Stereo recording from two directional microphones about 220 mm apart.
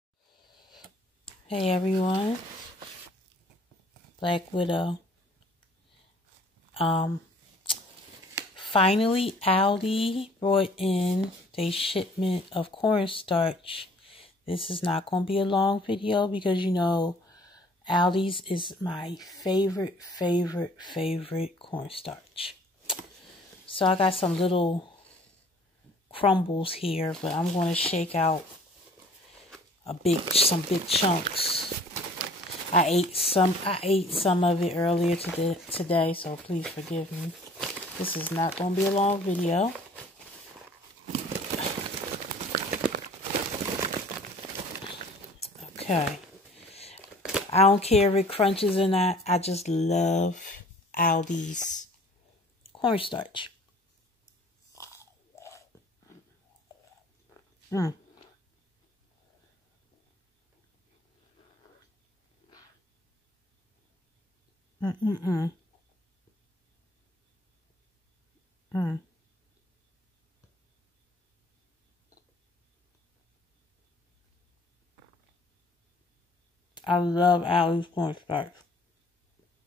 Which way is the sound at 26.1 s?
25° left (ahead or behind).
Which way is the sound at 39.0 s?
30° left (ahead or behind).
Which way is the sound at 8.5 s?
25° left (ahead or behind).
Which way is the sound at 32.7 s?
30° left (ahead or behind).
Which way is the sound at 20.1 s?
20° left (ahead or behind).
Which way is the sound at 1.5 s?
25° left (ahead or behind).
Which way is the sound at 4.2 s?
20° left (ahead or behind).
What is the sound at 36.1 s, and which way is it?
A woman's voice, 25° left (ahead or behind).